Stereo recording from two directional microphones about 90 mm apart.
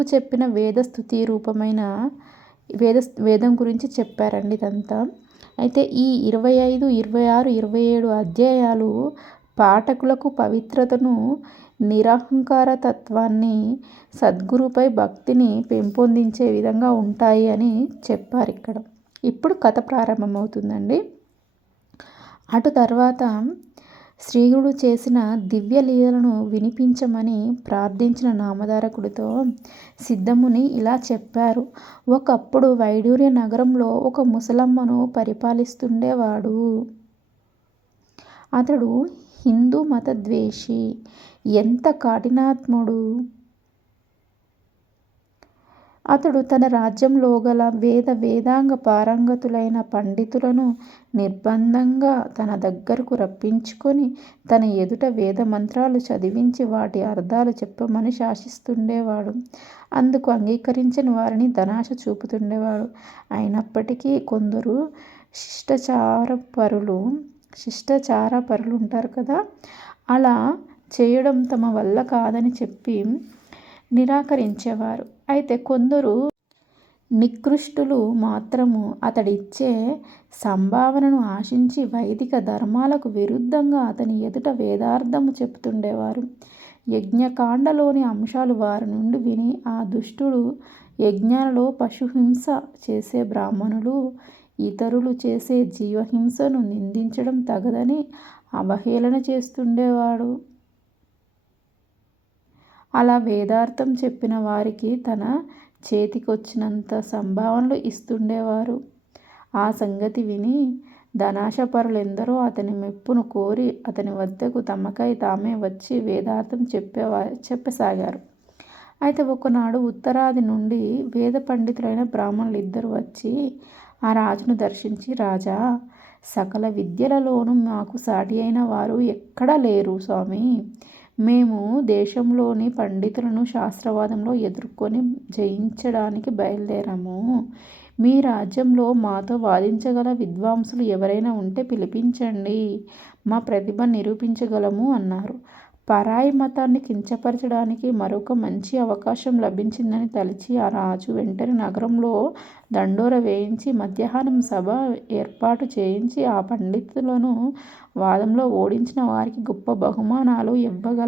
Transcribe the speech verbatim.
చెప్పిన వేదస్తుతి రూపమైన వేద వేదం గురించి చెప్పారండి ఇదంతా. అయితే ఈ ఇరవై ఐదు ఇరవై ఆరు ఇరవై ఏడు అధ్యాయాలు పాఠకులకు పవిత్రతను, నిరహంకార తత్వాన్ని, సద్గురుపై భక్తిని పెంపొందించే విధంగా ఉంటాయి అని చెప్పారు ఇక్కడ. ఇప్పుడు కథ ప్రారంభమవుతుందండి. అటు తర్వాత శ్రీగురుడు చేసిన దివ్య లీలలను వినిపించమని ప్రార్థించిన నామధారకుడితో సిద్ధముని ఇలా చెప్పారు. ఒకప్పుడు వైడూర్య నగరంలో ఒక ముసలమ్మను పరిపాలిస్తుండేవాడు. అతడు హిందూ మత ద్వేషి, ఎంత కఠినాత్ముడు. అతడు తన రాజ్యంలో గల వేద వేదాంగ పారంగతులైన పండితులను నిర్బంధంగా తన దగ్గరకు రప్పించుకొని తన ఎదుట వేద మంత్రాలు చదివించి వాటి అర్థాలు చెప్పమని శాసిస్తుండేవాడు. అందుకు అంగీకరించని వారిని ధనాశ చూపుతుండేవాడు. అయినప్పటికీ కొందరు శిష్టాచారపరులు శిష్టాచారపరులు ఉంటారు కదా, అలా చేయడం తమ వల్ల కాదని చెప్పి నిరాకరించేవారు. అయితే కొందరు నికృష్టులు మాత్రము అతడిచ్చే సంభావనను ఆశించి వైదిక ధర్మాలకు విరుద్ధంగా అతని ఎదుట వేదార్థము చెప్తుండేవారు. యజ్ఞకాండలోని అంశాలు వారి నుండి విని ఆ దుష్టుడు యజ్ఞాలలో పశుహింస చేసే బ్రాహ్మణులు ఇతరులు చేసే జీవహింసను నిందించడం తగదని అవహేళన చేస్తుండేవాడు. అలా వేదార్థం చెప్పిన వారికి తన చేతికొచ్చినంత సంభావనలు ఇస్తుండేవారు. ఆ సంగతి విని ధనాశపరులెందరో అతని మెప్పును కోరి అతని వద్దకు తమకై తామే వచ్చి వేదార్థం చెప్పేవా చెప్పసాగారు. అయితే ఒకనాడు ఉత్తరాది నుండి వేద పండితులైన బ్రాహ్మణులు ఇద్దరు వచ్చి ఆ రాజును దర్శించి, రాజా, సకల విద్యలలోనూ మాకు సాటి అయిన వారు ఎక్కడా లేరు స్వామి. మేము దేశంలోని పండితులను శాస్త్రవాదంలో ఎదుర్కొని జయించడానికి బయలుదేరాము. మీ రాజ్యంలో మాతో వాదించగల విద్వాంసులు ఎవరైనా ఉంటే పిలిపించండి, మా ప్రతిభ నిరూపించగలము అన్నారు. పరాయి మతాన్ని కించపరచడానికి మరొక మంచి అవకాశం లభించిందని తలిచి ఆ రాజు వెంటనే నగరంలో దండోర వేయించి మధ్యాహ్నం సభ ఏర్పాటు చేయించి ఆ పండితులను వాదంలో ఓడించిన వారికి గొప్ప బహుమానాలు ఇవ్వగల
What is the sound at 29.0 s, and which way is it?
A woman's voice, 25° right (ahead or behind).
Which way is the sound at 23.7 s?
35° right (ahead or behind).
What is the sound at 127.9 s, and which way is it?
A woman's voice, 20° right (ahead or behind).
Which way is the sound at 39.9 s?
40° right (ahead or behind).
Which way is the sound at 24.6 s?
35° right (ahead or behind).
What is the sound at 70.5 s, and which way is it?
Speech, 30° right (ahead or behind).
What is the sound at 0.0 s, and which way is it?
A woman's voice, 30° right (ahead or behind).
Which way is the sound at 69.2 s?
30° right (ahead or behind).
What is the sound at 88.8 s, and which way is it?
A woman's voice, 10° right (ahead or behind).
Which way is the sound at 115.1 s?
20° right (ahead or behind).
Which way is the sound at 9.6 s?
35° right (ahead or behind).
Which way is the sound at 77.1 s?
35° right (ahead or behind).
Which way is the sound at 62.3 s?
35° right (ahead or behind).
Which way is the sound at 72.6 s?
5° left (ahead or behind).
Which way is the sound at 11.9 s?
30° right (ahead or behind).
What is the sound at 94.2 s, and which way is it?
Speech, 25° right (ahead or behind).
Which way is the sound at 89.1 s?
25° right (ahead or behind).